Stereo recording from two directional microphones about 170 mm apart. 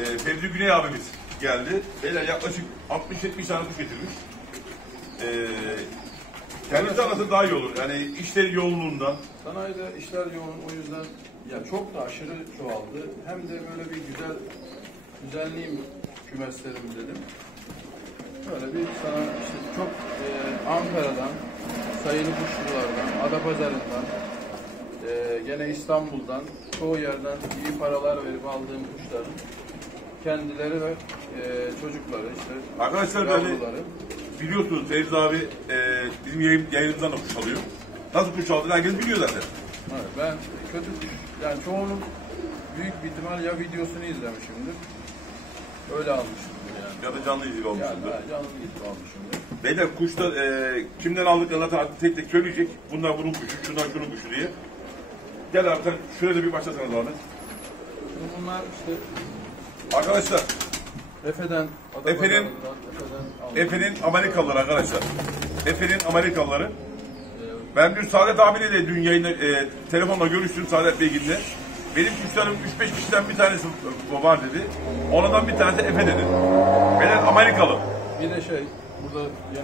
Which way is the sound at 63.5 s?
10° right (ahead or behind).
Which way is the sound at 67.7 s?
10° right (ahead or behind).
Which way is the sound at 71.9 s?
15° right (ahead or behind).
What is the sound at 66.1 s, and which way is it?
A man's voice, 10° right (ahead or behind).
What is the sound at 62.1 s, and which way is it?
A man's voice, 20° right (ahead or behind).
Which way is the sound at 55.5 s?
10° right (ahead or behind).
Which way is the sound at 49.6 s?
20° right (ahead or behind).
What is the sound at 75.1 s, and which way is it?
A man's voice, 10° right (ahead or behind).